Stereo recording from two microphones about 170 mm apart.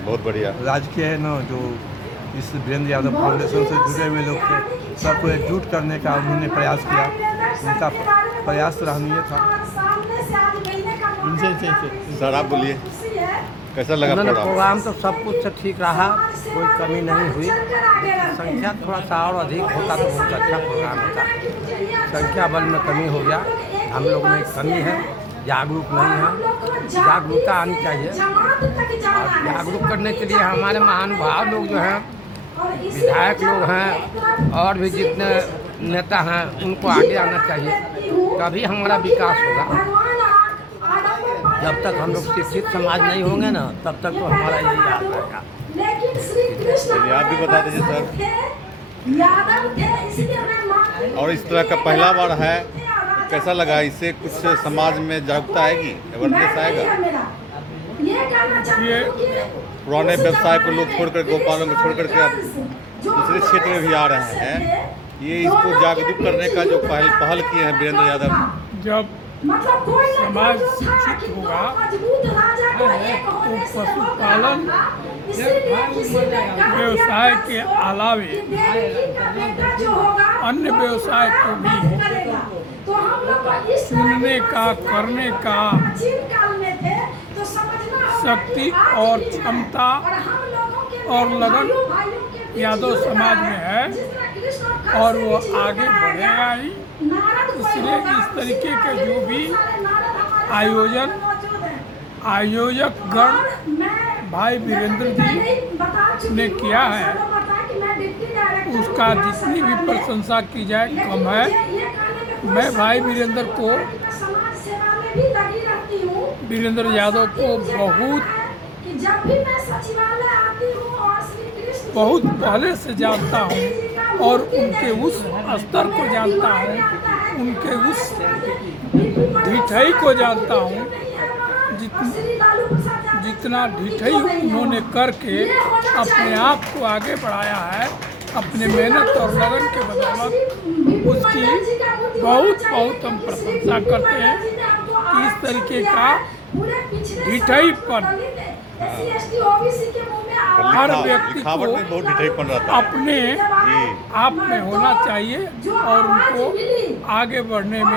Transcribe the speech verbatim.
बहुत बढ़िया। राजकीय है ना, जो इस वीरेंद्र यादव फाउंडेशन से जुड़े हुए लोग थे, सबको एकजुट करने का उन्होंने प्रयास किया। उनका प्रयास सराहनीय था। सर आप बोलिए, कैसा लगा प्रोग्राम? प्रोग्राम तो सब कुछ ठीक रहा, कोई कमी नहीं हुई। संख्या थोड़ा सा और अधिक होता तो बहुत अच्छा प्रोग्राम होता। संख्या बल में कमी हो गया, हम लोग में कमी है, जागरूक नहीं है। जागरूकता आनी चाहिए। जागरूक करने के लिए हमारे महानुभाव लोग जो हैं, विधायक लोग हैं और भी जितने नेता हैं, उनको आगे आना चाहिए, तभी हमारा विकास होगा। जब तक हम लोग शिक्षित समाज नहीं होंगे ना, तब तक तो हमारा यही हाल रहेगा। आप भी बता दीजिए सर। और इस तरह का पहला बार है, कैसा लगा? इससे कुछ समाज में जागरूकता आएगी, अवेयरनेस आएगा? ये पुराने व्यवसाय को लोग छोड़ कर, गोपालों को छोड़ करके अब दूसरे क्षेत्र में भी आ रहे हैं। ये इसको जागरूक करने का जो पहल पहल किए हैं वीरेंद्र यादव। जब समाज शिक्षित होगा तो पशुपालन व्यवसाय के अलावे अन्य व्यवसाय को भी चुनने का, करने का शक्ति और क्षमता और लगन यादव समाज में है और वो आगे बढ़ेगा ही। इसलिए इस तरीके के जो भी आयोजन आयोजक गण भाई वीरेंद्र जी ने किया है, उसका जितनी भी प्रशंसा की जाए कम है। मैं भाई वीरेंद्र को वीरेंद्र यादव को बहुत बहुत पहले से जानता हूँ और उनके उस स्तर को जानता हूँ, उनके उस ढिठाई को जानता हूँ, जितना जितना ढिठाई उन्होंने करके अपने आप को आगे बढ़ाया है, अपने मेहनत और लगन के बदौलत, उसकी बहुत बहुत हम प्रशंसा करते हैं। इस तरीके का ढिठाईपन हर व्यक्ति को अपने आप में होना चाहिए और उनको आगे बढ़ने में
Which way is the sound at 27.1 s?
10° left (ahead or behind).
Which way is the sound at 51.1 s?
5° left (ahead or behind).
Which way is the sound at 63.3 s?
Centre (ahead or behind).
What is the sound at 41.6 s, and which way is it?
Speech, 10° left (ahead or behind).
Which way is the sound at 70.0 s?
15° left (ahead or behind).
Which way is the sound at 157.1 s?
10° left (ahead or behind).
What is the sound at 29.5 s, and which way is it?
Speech, 10° left (ahead or behind).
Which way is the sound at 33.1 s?
10° left (ahead or behind).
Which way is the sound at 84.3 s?
10° left (ahead or behind).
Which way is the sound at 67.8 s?
Centre (ahead or behind).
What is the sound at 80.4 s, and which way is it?
Speech, 15° left (ahead or behind).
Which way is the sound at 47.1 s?
5° left (ahead or behind).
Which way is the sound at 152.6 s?
15° left (ahead or behind).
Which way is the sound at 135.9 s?
10° left (ahead or behind).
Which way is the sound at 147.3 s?
10° left (ahead or behind).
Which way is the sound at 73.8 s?
15° left (ahead or behind).